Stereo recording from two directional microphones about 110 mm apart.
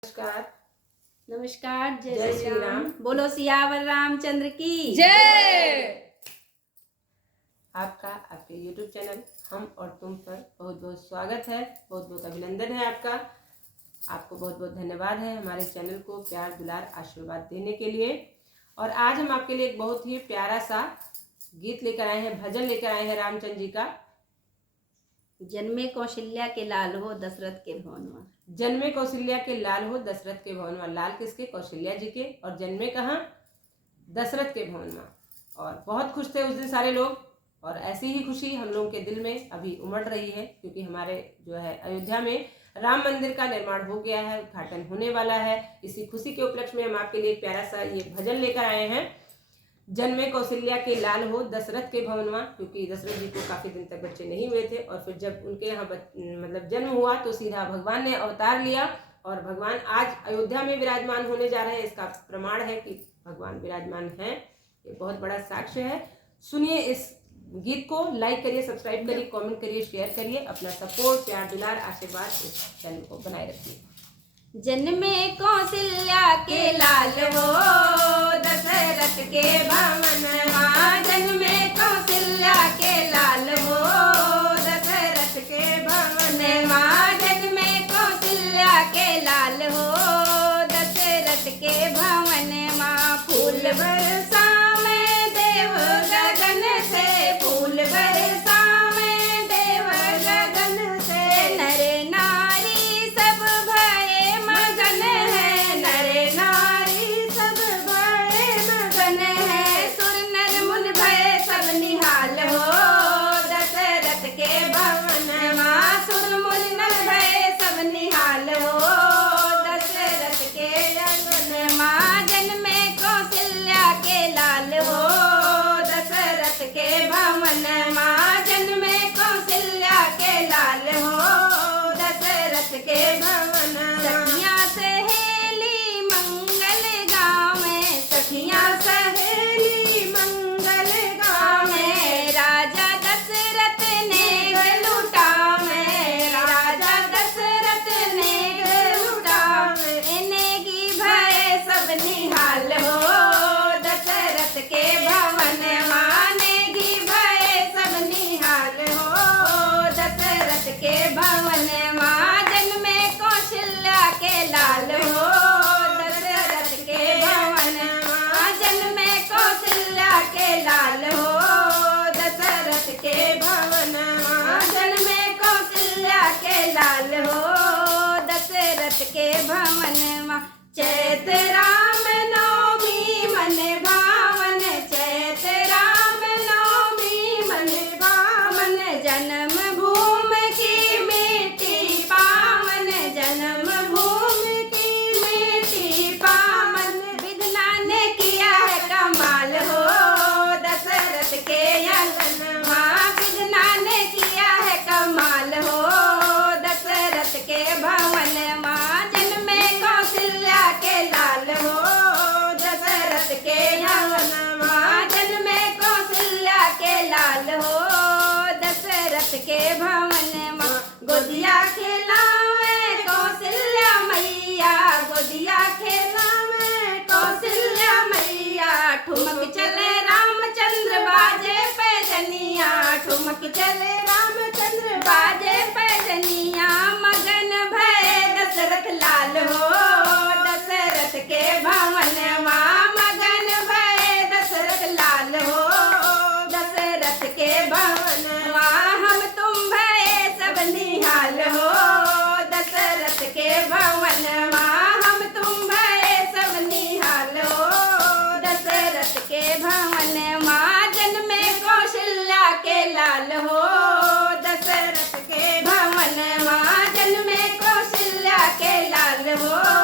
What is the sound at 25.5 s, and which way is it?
Speech, 5° right (ahead or behind).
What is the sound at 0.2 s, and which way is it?
Speech, 35° left (ahead or behind).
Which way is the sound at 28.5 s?
35° left (ahead or behind).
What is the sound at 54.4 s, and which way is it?
A woman's voice, 30° left (ahead or behind).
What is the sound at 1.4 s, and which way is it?
Female singing, 10° right (ahead or behind).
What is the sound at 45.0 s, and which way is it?
A woman's voice, 35° left (ahead or behind).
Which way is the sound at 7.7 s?
35° left (ahead or behind).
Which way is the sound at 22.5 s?
35° left (ahead or behind).